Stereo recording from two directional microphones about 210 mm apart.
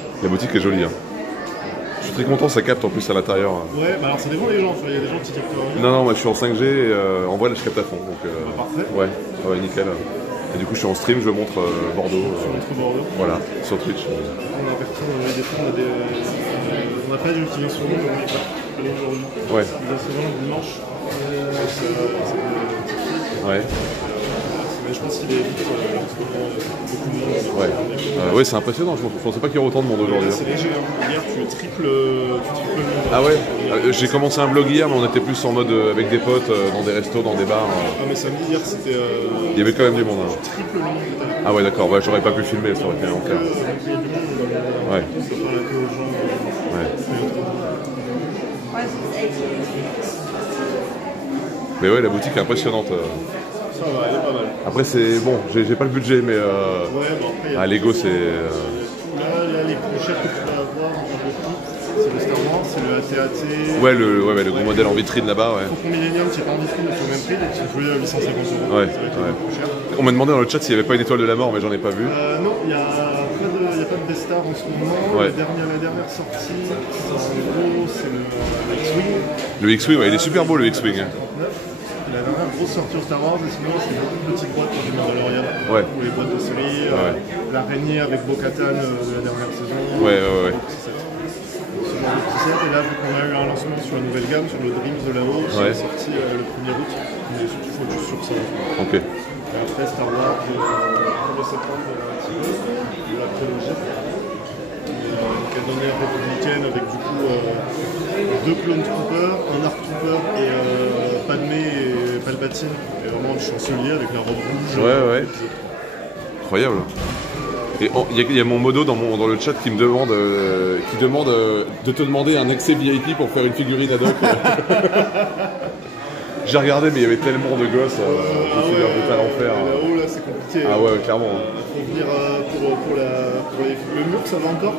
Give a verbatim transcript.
La boutique est jolie. Hein. Je suis très content, ça capte en plus à l'intérieur. Ouais, bah alors ça dépend des gens, il y a des gens qui captent. Non, non, moi je suis en cinq G, et, euh, en vrai là je capte à fond. Donc, euh, bah, parfait. Ouais, ouais, nickel. Et du coup je suis en stream, je montre euh, Bordeaux. Euh, sur montre Bordeaux. Voilà, sur Twitch. On a personne dans les défauts, on a des. Euh, on a pas du qui vient sur nous, on est pas aujourd'hui. Ouais. C'est vraiment dimanche. Euh, c'est ouais. Mais je pense qu'il est vite, euh, beaucoup de monde. Ouais, euh, ouais c'est impressionnant, je ne pensais pas qu'il y aurait autant de monde aujourd'hui. C'est léger, hein. Hier tu triples, tu triples le monde. Ah ouais, euh, j'ai commencé un vlog hier, mais on était plus en mode euh, avec des potes, euh, dans des restos, dans des bars. Euh. Ah mais samedi hier c'était... Euh, il y avait quand même du monde. Hein. Tu triples le monde. Ah ouais d'accord, ouais, j'aurais pas pu filmer, ça aurait été en clair. Ouais. Ouais. Mais ouais, la boutique est impressionnante. Euh. Ça va, elle est pas mal. Après c'est bon, j'ai pas le budget mais euh, ouais, bon, après, ah, Lego c'est... Euh... Là, là les plus chers que tu peux avoir, c'est le Star Wars, c'est le A T A T. Ouais, le, ouais, ouais, le gros ouais. modèle en vitrine là-bas. Ouais. Faucon Millennium, c'est pas en vitrine, mais c'est au même prix, donc c'est joué à huit cent cinquante euros. Ouais, ouais. Plus cher. On m'a demandé dans le chat s'il n'y avait pas une étoile de la mort, mais j'en ai pas vu. Euh, non, il n'y a, a pas de Death Star en ce moment. Ouais. La, dernière, la dernière sortie, c'est le, le X-Wing. Le X-Wing, ouais, il est super beau le X-Wing. La dernière grosse sortie au Star Wars, et sinon c'est beaucoup de petites boîtes du Mandalorian. Ouais. Ou les boîtes de série, euh, ouais. l'araignée avec Bo-Katan euh, de la dernière saison. Ouais, ouais, ouais. Et là, vu qu'on a eu un lancement sur la nouvelle gamme, sur le Dreams de là-haut, qui ouais. est sorti euh, le premier août, on est surtout focus sur ça. Ok. Et après Star Wars, le premier septembre, de la prélogie. Une canonnière républicaine avec du coup euh, deux clone troopers, un arc trooper et euh, Padmé et Palpatine. Et vraiment le chancelier avec la robe rouge. Ouais, ouais. Incroyable. Et il y, y a mon modo dans, mon, dans le chat qui me demande, euh, qui demande euh, de te demander un accès V I P pour faire une figurine ad hoc. J'ai regardé, mais il y avait tellement de gosses. Euh, euh, ah ouais, euh, à l'enfer. Là-haut, là, c'est compliqué. Ah ouais, clairement. Il faut venir euh, pour, pour, la, pour les, le mur, ça va encore.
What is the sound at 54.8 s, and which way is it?
Speech, 10° left (ahead or behind).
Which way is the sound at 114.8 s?
10° right (ahead or behind).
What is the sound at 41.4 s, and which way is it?
A man's voice, 5° right (ahead or behind).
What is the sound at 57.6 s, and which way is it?
Speech, 5° right (ahead or behind).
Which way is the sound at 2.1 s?
5° right (ahead or behind).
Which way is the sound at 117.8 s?
5° left (ahead or behind).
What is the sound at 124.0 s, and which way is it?
Speech, 20° right (ahead or behind).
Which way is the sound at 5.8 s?
10° left (ahead or behind).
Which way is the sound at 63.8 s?
Centre (ahead or behind).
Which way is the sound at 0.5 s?
5° right (ahead or behind).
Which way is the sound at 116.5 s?
Centre (ahead or behind).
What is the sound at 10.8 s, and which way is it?
Speech, 10° left (ahead or behind).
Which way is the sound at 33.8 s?
Centre (ahead or behind).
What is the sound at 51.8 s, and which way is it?
Speech, centre (ahead or behind).